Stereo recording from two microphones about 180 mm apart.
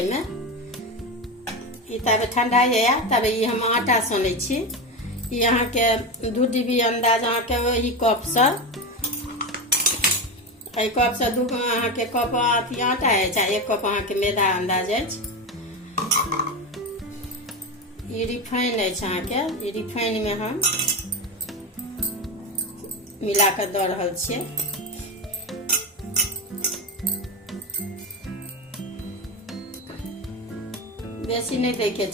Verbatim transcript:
में तब ठंडा है तब ये हम आटा सनै छी। यहाँ के दू डिब्बी अंदाज अहाँ के वही कप से ए कप से दू अहाँ के कप अथी आटा है चाहे एक कप अहाँ के मैदा अंदाज है। ये रिफाइन है अहाँ के ये रिफाइन में हम मिला कर दे रहल छियै। बेसी नहीं देखे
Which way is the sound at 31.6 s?
35° left (ahead or behind).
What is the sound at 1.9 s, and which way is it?
A woman's voice, 40° left (ahead or behind).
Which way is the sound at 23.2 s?
35° left (ahead or behind).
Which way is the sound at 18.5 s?
40° left (ahead or behind).